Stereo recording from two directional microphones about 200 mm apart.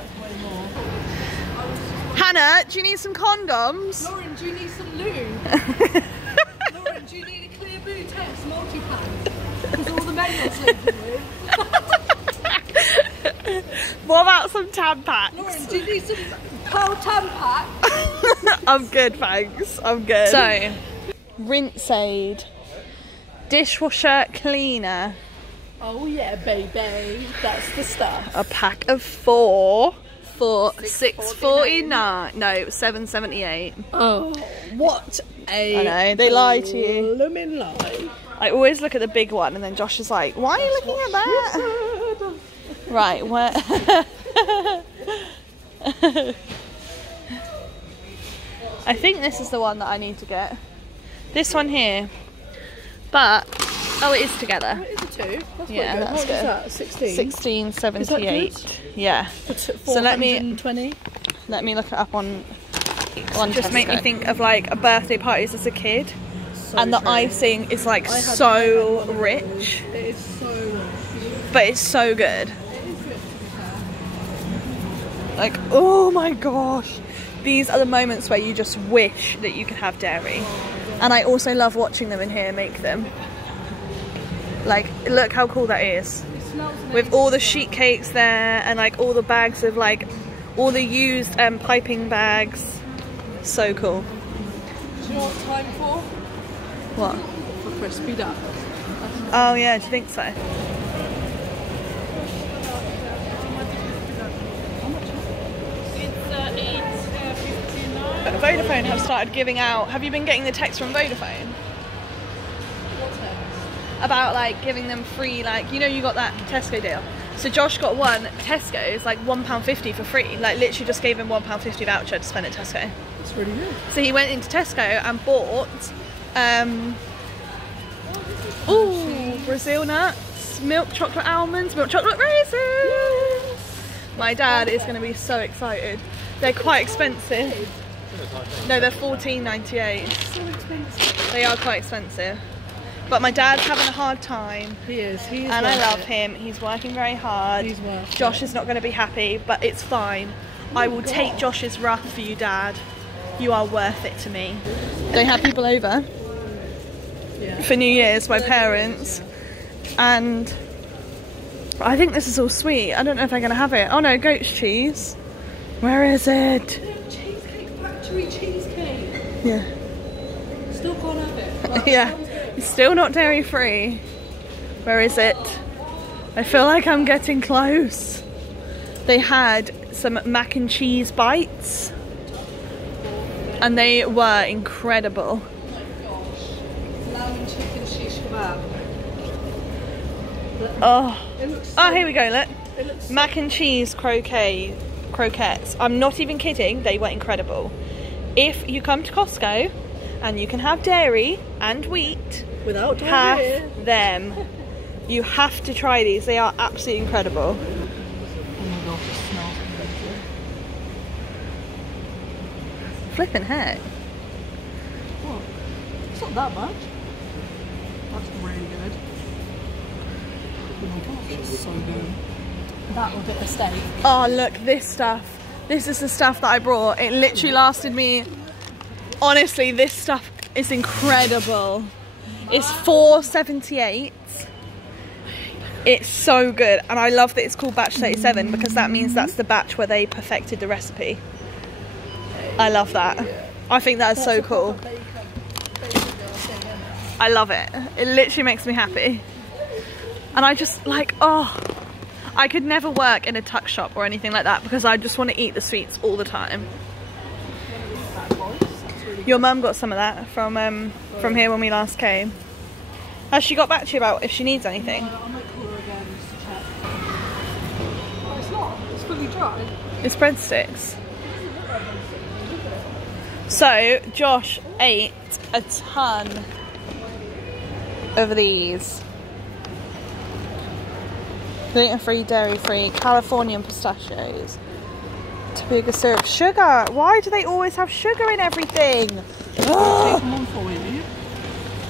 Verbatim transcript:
Hannah, do you need some condoms? Lauren, do you need some lube? Lauren, do you need a Clear Blue Text multi-pack? Because all the men you're sleeping with. What about some Tampax? Lauren, do you need some Pearl Tampax? I'm good, thanks. I'm good. So, rinse aid, dishwasher cleaner. Oh yeah, baby, that's the stuff. A pack of four for six forty-nine. No, seven seventy-eight. Oh, what a I know they lie to you. Blooming lie. I always look at the big one, and then Josh is like, "Why are you that's looking at that?" Right, where? I think this is the one that I need to get. This one here, but oh, it is together. Oh, it is a two. That's yeah, good. That's what good. Is that? Sixteen. Sixteen seventy-eight. Yeah. So let me twenty. Let me look it up on. on just Tesco. Make me think of like a birthday parties as a kid, so and the true. icing is like so rich. It is so rich, but it's so good. It is good. Like, oh my gosh, these are the moments where you just wish that you could have dairy. Oh, and I also love watching them in here make them. Like, look how cool that is. With all the sheet cakes there and like all the bags of like all the used um, piping bags. So cool. Do you know what time for? What? For crispy duck. Oh yeah, do you think so? Vodafone have started giving out. Have you been getting the text from Vodafone? What text? About like giving them free, like, you know, you got that Tesco deal. So Josh got one Tesco's like one pound fifty for free. Like literally just gave him one pound fifty voucher to spend at Tesco. That's really good. So he went into Tesco and bought um ooh, Brazil nuts, milk chocolate almonds, milk chocolate raisins. Yes. My dad is going to be so excited. They're quite expensive. No, they're fourteen ninety-eight. So expensive. They are quite expensive. But my dad's having a hard time. He is. He is. And I love it. him. He's working very hard. He's working. Josh is not going to be happy, but it's fine. Oh I will God. take Josh's wrath for you, Dad. You are worth it to me. They had people over yeah. for New Year's, my parents, and I think this is all sweet. I don't know if they're going to have it. Oh no, goat's cheese. Where is it? Cheesecake Factory cheesecake. Yeah. Still can't have it. Like, yeah. It's still not dairy free. Where is it? I feel like I'm getting close. They had some mac and cheese bites. And they were incredible. Oh my gosh. Lamb and chicken shish kebab. Oh. It looks so oh, here we go, look. It looks so mac and cheese croquet. croquettes. I'm not even kidding, they were incredible. If you come to Costco and you can have dairy and wheat without diarrhea, have them. You have to try these, they are absolutely incredible. Oh my gosh, it smells amazing. Flipping heck. What? It's not that much. That's really good. Oh my gosh, it's so good. That will bit of steak. Oh look, this stuff. This is the stuff that I brought. It literally lasted me, honestly, this stuff is incredible. It's four seventy-eight. It's so good, and I love that it's called batch thirty-seven because that means that's the batch where they perfected the recipe. I love that. I think that is so cool. I love it. It literally makes me happy. And I just like, oh, I could never work in a tuck shop or anything like that because I just want to eat the sweets all the time. Your mum got some of that from um, from here when we last came. Has she got back to you about if she needs anything? No, I might call her again just to check. Oh, it's not. It's fully dry. It's breadsticks. So Josh ate a ton of these. Gluten-free, dairy-free, Californian pistachios, Topeka syrup, sugar. Why do they always have sugar in everything? Take them on for you.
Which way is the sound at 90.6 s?
10° left (ahead or behind).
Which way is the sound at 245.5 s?
20° left (ahead or behind).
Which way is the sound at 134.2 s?
5° left (ahead or behind).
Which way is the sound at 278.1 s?
15° left (ahead or behind).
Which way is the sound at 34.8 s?
45° right (ahead or behind).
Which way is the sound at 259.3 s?
10° left (ahead or behind).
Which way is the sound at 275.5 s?
5° right (ahead or behind).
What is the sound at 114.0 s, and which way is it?
Speech, 5° left (ahead or behind).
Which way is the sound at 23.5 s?
15° left (ahead or behind).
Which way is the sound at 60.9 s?
40° left (ahead or behind).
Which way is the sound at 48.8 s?
10° left (ahead or behind).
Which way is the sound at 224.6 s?
10° left (ahead or behind).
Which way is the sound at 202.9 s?
10° left (ahead or behind).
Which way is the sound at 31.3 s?
5° left (ahead or behind).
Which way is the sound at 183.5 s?
5° left (ahead or behind).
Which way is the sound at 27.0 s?
10° left (ahead or behind).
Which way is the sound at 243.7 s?
15° left (ahead or behind).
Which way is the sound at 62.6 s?
20° left (ahead or behind).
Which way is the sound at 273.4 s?
10° left (ahead or behind).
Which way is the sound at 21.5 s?
20° left (ahead or behind).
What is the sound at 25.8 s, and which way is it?
A woman's voice, 30° right (ahead or behind).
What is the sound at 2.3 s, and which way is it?
A woman's voice, 15° left (ahead or behind).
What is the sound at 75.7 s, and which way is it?
Speech, 10° left (ahead or behind).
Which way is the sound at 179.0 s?
20° left (ahead or behind).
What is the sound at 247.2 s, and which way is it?
Speech, 10° left (ahead or behind).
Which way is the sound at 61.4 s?
20° left (ahead or behind).